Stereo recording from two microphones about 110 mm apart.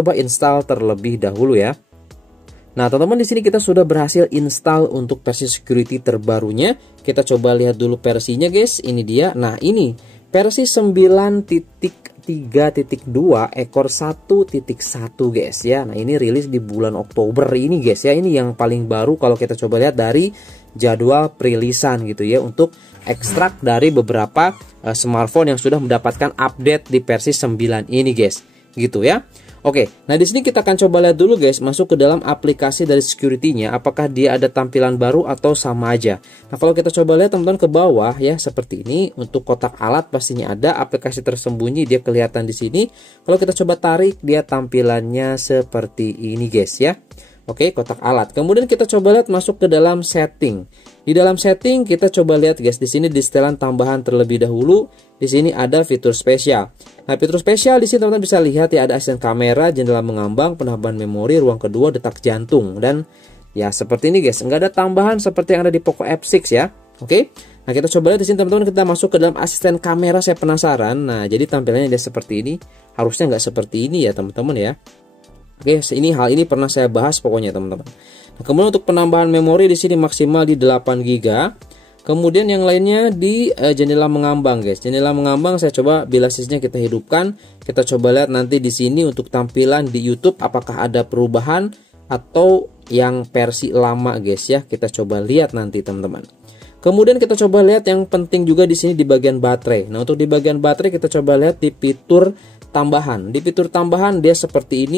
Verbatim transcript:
Coba install terlebih dahulu ya. Nah, teman-teman, di sini kita sudah berhasil install untuk versi security terbarunya. Kita coba lihat dulu versinya, guys. Ini dia. Nah, ini versi sembilan titik tiga titik dua ekor satu titik satu, guys ya. Nah, ini rilis di bulan Oktober ini, guys ya. Ini yang paling baru kalau kita coba lihat dari jadwal perilisan gitu ya, untuk ekstrak dari beberapa uh, smartphone yang sudah mendapatkan update di versi sembilan ini, guys. Gitu ya. Oke, nah di sini kita akan coba lihat dulu, guys, masuk ke dalam aplikasi dari security-nya, apakah dia ada tampilan baru atau sama aja. Nah, kalau kita coba lihat teman-teman ke bawah ya, seperti ini. Untuk kotak alat pastinya ada, aplikasi tersembunyi dia kelihatan di sini. Kalau kita coba tarik, dia tampilannya seperti ini, guys ya. Oke, kotak alat. Kemudian kita coba lihat masuk ke dalam setting. Di dalam setting kita coba lihat, guys, di sini di setelan tambahan terlebih dahulu. Di sini ada fitur spesial. Nah, fitur spesial di sini teman-teman bisa lihat ya, ada asisten kamera, jendela mengambang, penambahan memori, ruang kedua, detak jantung, dan ya seperti ini, guys. Enggak ada tambahan seperti yang ada di Poco F enam ya. Oke. Nah, kita coba lihat di sini teman-teman, kita masuk ke dalam asisten kamera, saya penasaran. Nah, jadi tampilannya dia seperti ini. Harusnya nggak seperti ini ya, teman-teman ya. Oke, ini hal ini pernah saya bahas pokoknya, teman-teman. Nah, kemudian untuk penambahan memori di sini maksimal di delapan giga. Kemudian yang lainnya di uh, jendela mengambang, guys. Jendela mengambang saya coba bilasisnya kita hidupkan. Kita coba lihat nanti di sini untuk tampilan di YouTube apakah ada perubahan atau yang versi lama, guys ya. Kita coba lihat nanti, teman-teman. Kemudian kita coba lihat yang penting juga di sini di bagian baterai. Nah, untuk di bagian baterai kita coba lihat di fitur tambahan. Di fitur tambahan dia seperti ini.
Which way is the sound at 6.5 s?
50° left (ahead or behind).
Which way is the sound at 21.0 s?
25° left (ahead or behind).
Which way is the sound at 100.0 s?
60° left (ahead or behind).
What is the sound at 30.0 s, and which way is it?
Speech, 45° left (ahead or behind).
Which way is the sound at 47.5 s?
40° left (ahead or behind).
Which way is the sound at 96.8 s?
50° left (ahead or behind).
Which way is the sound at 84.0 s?
60° left (ahead or behind).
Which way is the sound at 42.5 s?
45° left (ahead or behind).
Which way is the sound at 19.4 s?
30° left (ahead or behind).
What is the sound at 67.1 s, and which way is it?
Speech, 40° left (ahead or behind).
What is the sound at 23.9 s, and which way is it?
Speech, 5° left (ahead or behind).